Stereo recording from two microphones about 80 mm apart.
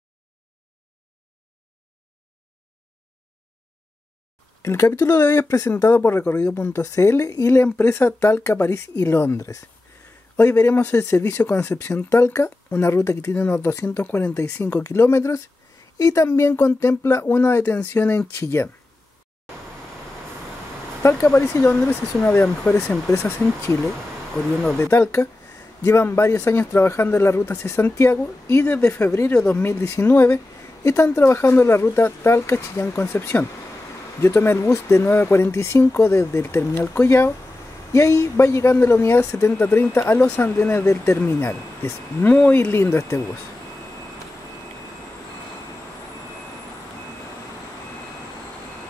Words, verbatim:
El capítulo de hoy es presentado por Recorrido punto c l y la empresa Talca París y Londres. Hoy veremos el servicio Concepción-Talca, una ruta que tiene unos doscientos cuarenta y cinco kilómetros y también contempla una detención en Chillán. Talca París y Londres es una de las mejores empresas en Chile, oriundos de Talca. Llevan varios años trabajando en la ruta hacia Santiago y desde febrero de dos mil diecinueve están trabajando en la ruta Talca-Chillán-Concepción. Yo tomé el bus de nueve cuarenta y cinco desde el terminal Collao y ahí va llegando la unidad setenta treinta a los andenes del terminal. Es muy lindo este bus.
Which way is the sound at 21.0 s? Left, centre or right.
Left.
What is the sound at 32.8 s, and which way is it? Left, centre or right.
Speech, left.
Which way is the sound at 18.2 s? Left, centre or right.
Left.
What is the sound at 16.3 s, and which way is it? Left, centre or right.
Speech, left.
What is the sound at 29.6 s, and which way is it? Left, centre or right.
Speech, left.